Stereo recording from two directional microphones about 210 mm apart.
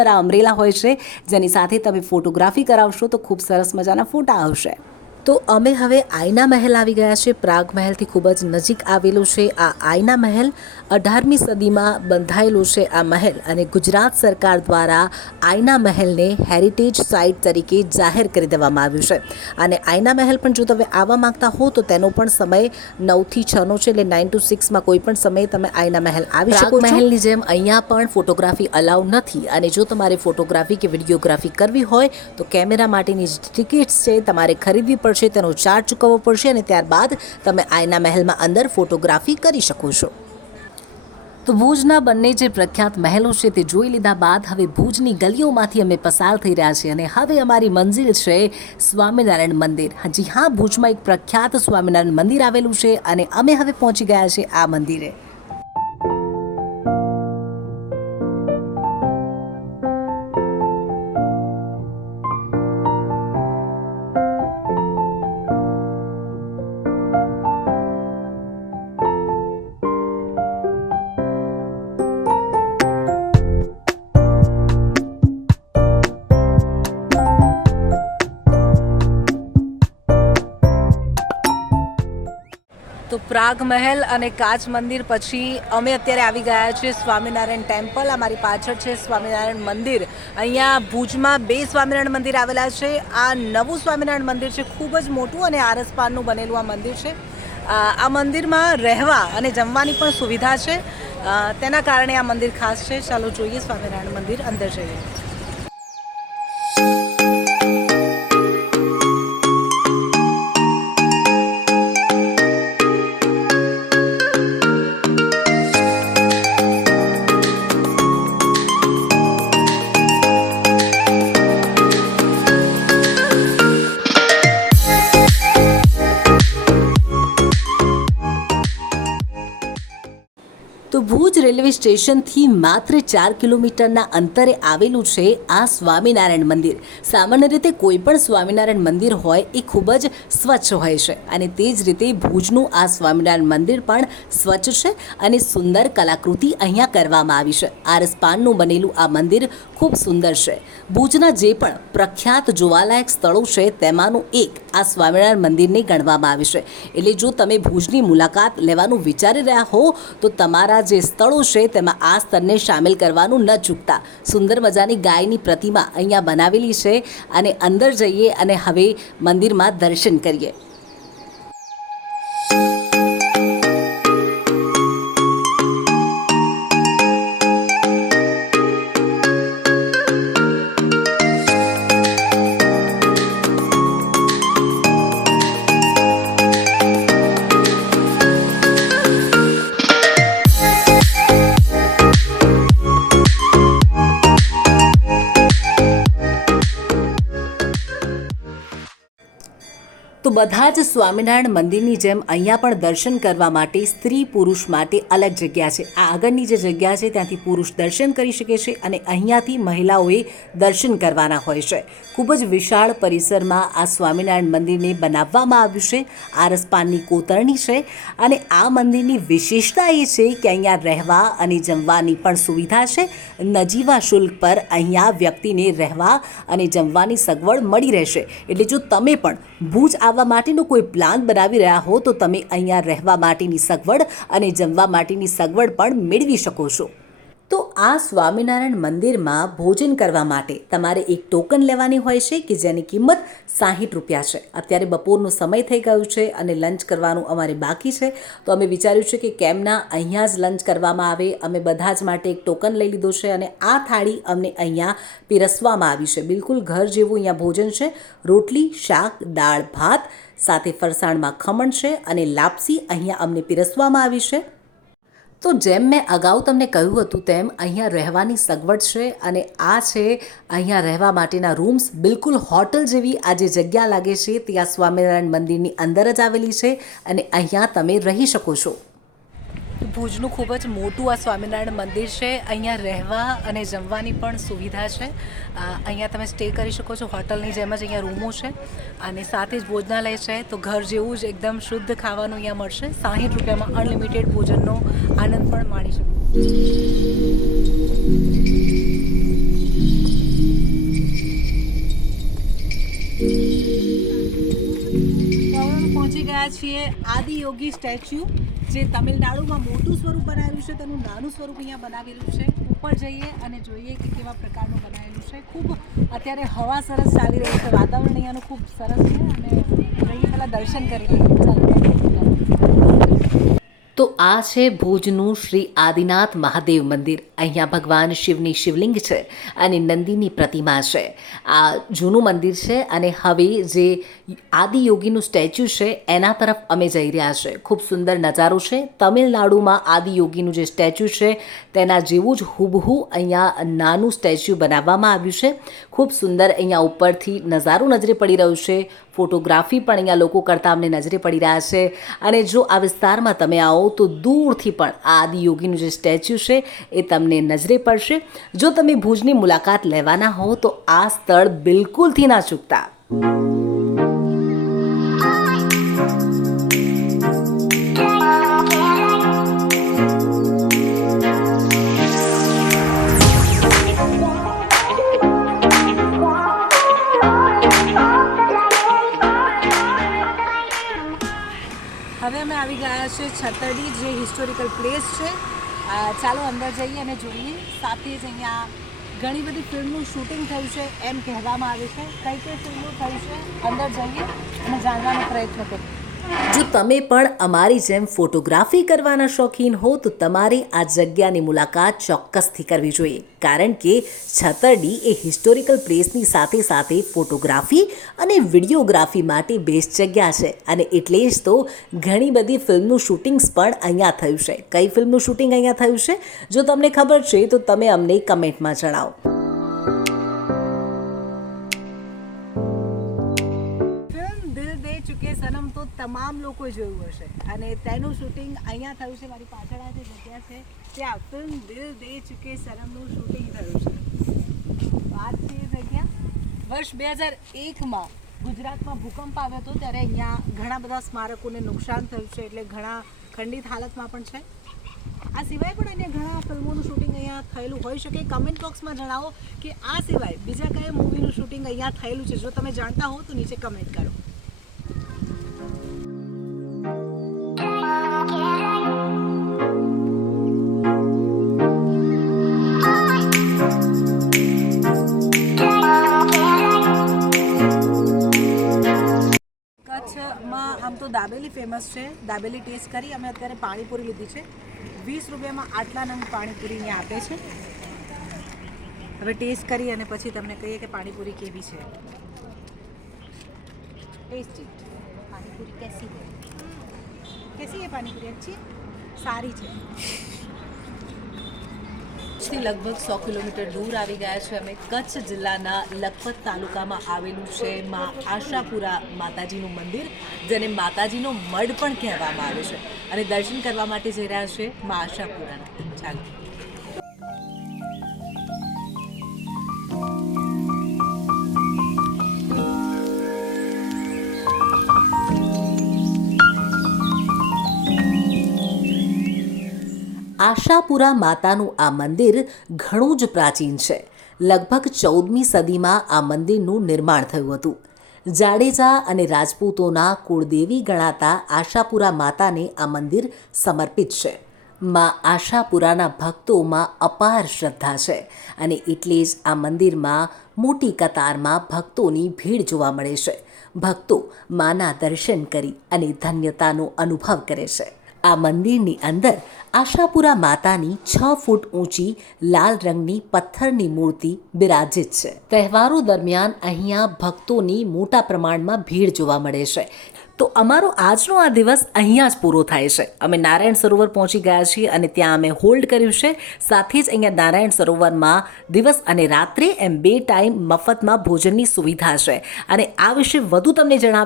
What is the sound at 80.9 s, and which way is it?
Music, centre (ahead or behind).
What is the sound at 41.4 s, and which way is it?
A woman's voice, 55° left (ahead or behind).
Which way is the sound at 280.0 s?
Centre (ahead or behind).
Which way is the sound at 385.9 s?
Centre (ahead or behind).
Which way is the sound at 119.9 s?
Centre (ahead or behind).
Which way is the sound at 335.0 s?
20° left (ahead or behind).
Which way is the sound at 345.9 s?
10° left (ahead or behind).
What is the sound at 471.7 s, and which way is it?
A woman's voice, 10° right (ahead or behind).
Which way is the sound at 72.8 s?
Centre (ahead or behind).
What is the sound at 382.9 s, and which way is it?
Vehicle, centre (ahead or behind).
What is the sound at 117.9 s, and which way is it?
Music, centre (ahead or behind).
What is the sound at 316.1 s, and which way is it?
Speech, 15° right (ahead or behind).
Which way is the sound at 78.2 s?
Centre (ahead or behind).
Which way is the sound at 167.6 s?
50° left (ahead or behind).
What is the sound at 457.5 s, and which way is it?
Music, centre (ahead or behind).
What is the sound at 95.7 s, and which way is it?
A woman's voice, 10° left (ahead or behind).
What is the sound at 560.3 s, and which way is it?
A woman's voice, 50° left (ahead or behind).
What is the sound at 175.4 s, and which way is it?
Music, centre (ahead or behind).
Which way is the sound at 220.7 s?
30° left (ahead or behind).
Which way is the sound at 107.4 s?
Centre (ahead or behind).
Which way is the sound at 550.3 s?
25° left (ahead or behind).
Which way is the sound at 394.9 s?
Centre (ahead or behind).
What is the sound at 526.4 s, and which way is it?
Speech, 25° left (ahead or behind).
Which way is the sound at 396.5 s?
40° left (ahead or behind).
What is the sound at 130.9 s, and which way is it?
Speech, 55° left (ahead or behind).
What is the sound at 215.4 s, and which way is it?
A woman's voice, 35° left (ahead or behind).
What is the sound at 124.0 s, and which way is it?
Music, centre (ahead or behind).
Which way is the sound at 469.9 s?
15° right (ahead or behind).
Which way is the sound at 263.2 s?
25° left (ahead or behind).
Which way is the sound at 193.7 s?
Centre (ahead or behind).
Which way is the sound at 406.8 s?
35° left (ahead or behind).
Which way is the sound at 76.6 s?
Centre (ahead or behind).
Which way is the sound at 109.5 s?
Centre (ahead or behind).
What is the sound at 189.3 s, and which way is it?
Music, centre (ahead or behind).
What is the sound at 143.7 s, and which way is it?
A woman's voice, 55° left (ahead or behind).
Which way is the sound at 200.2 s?
40° left (ahead or behind).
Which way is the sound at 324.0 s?
25° left (ahead or behind).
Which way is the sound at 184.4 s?
Centre (ahead or behind).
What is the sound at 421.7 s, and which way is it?
Music, centre (ahead or behind).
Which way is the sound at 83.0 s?
Centre (ahead or behind).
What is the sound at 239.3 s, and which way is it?
A woman's voice, 20° left (ahead or behind).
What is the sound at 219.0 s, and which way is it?
A woman's voice, 20° left (ahead or behind).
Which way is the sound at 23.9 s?
45° left (ahead or behind).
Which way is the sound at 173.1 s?
Centre (ahead or behind).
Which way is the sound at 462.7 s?
Centre (ahead or behind).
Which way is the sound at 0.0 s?
50° left (ahead or behind).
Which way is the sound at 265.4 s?
50° left (ahead or behind).